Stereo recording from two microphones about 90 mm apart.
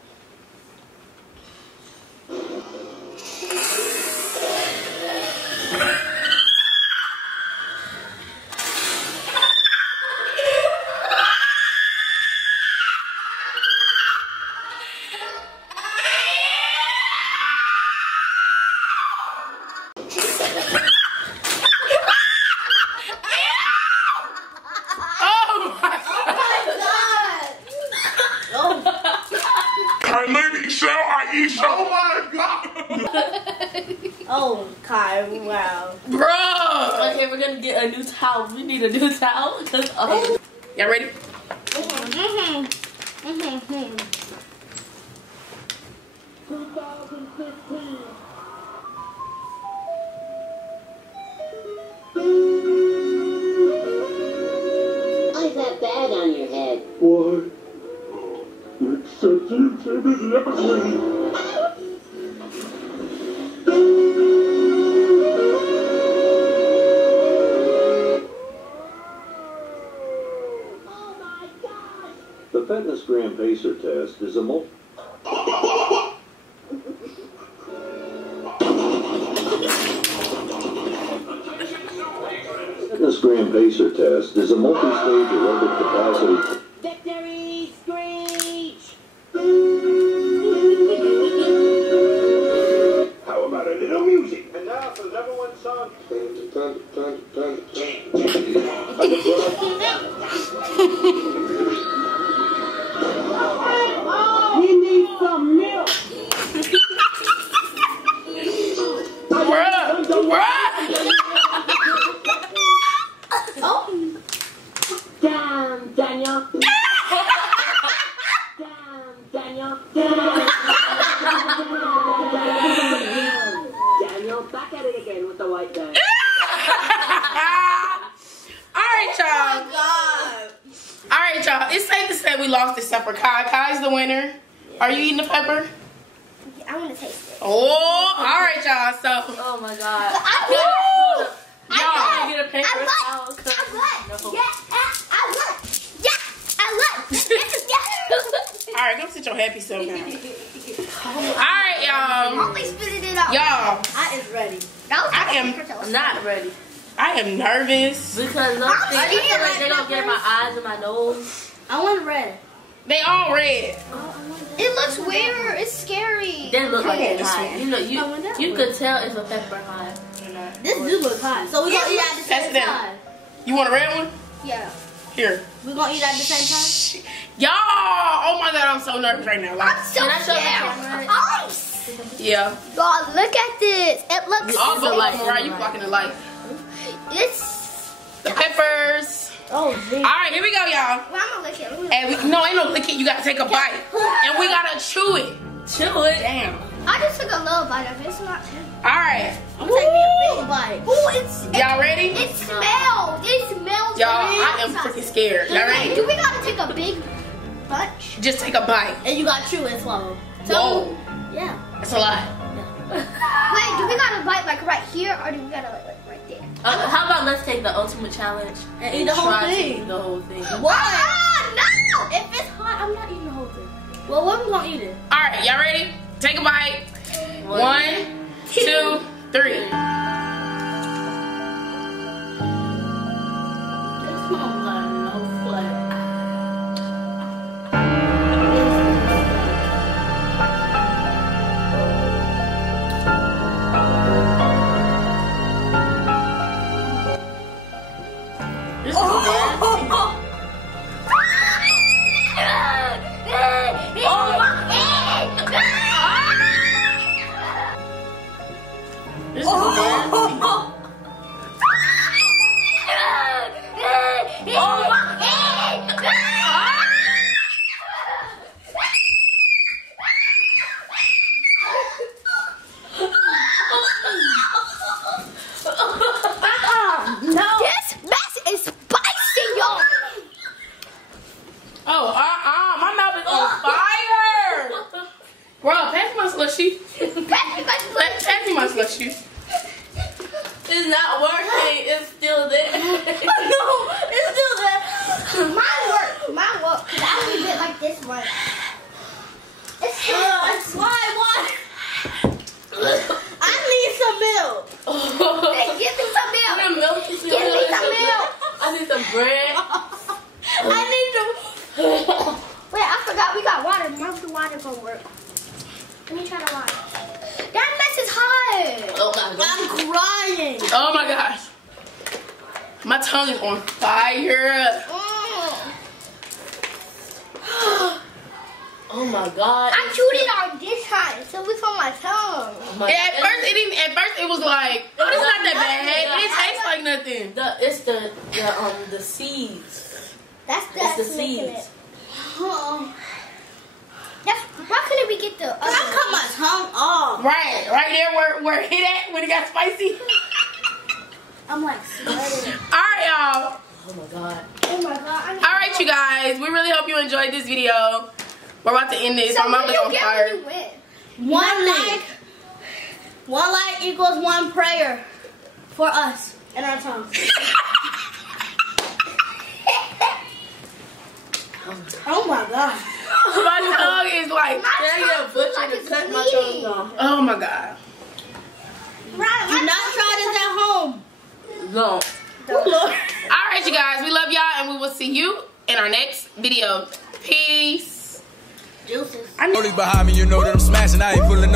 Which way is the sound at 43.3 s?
20° right (ahead or behind).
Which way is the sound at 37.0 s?
70° left (ahead or behind).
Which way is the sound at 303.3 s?
30° right (ahead or behind).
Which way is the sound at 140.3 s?
15° left (ahead or behind).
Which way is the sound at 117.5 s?
5° right (ahead or behind).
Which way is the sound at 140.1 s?
5° left (ahead or behind).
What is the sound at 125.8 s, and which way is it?
Laughter, centre (ahead or behind).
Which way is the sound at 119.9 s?
20° right (ahead or behind).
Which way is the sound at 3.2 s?
Centre (ahead or behind).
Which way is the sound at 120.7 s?
20° right (ahead or behind).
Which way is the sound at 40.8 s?
5° right (ahead or behind).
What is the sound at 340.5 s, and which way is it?
A woman's voice, 15° left (ahead or behind).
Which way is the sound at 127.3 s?
Centre (ahead or behind).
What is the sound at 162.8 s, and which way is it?
A woman's voice, 5° right (ahead or behind).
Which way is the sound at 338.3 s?
15° right (ahead or behind).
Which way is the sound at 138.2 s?
5° right (ahead or behind).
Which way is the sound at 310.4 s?
40° right (ahead or behind).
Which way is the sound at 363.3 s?
15° right (ahead or behind).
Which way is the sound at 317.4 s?
15° left (ahead or behind).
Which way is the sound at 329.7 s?
10° left (ahead or behind).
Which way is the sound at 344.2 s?
15° left (ahead or behind).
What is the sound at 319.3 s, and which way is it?
A child's voice, 15° right (ahead or behind).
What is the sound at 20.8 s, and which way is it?
Screaming, centre (ahead or behind).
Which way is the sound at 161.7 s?
20° right (ahead or behind).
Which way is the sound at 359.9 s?
15° left (ahead or behind).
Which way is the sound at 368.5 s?
Centre (ahead or behind).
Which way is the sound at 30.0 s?
5° right (ahead or behind).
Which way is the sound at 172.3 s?
5° right (ahead or behind).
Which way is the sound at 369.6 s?
25° left (ahead or behind).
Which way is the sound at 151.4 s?
Centre (ahead or behind).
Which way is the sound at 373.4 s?
Centre (ahead or behind).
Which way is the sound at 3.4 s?
20° left (ahead or behind).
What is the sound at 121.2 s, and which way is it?
Laughter, 20° left (ahead or behind).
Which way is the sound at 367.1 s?
Centre (ahead or behind).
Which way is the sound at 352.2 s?
Centre (ahead or behind).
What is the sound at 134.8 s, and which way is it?
A woman's voice, centre (ahead or behind).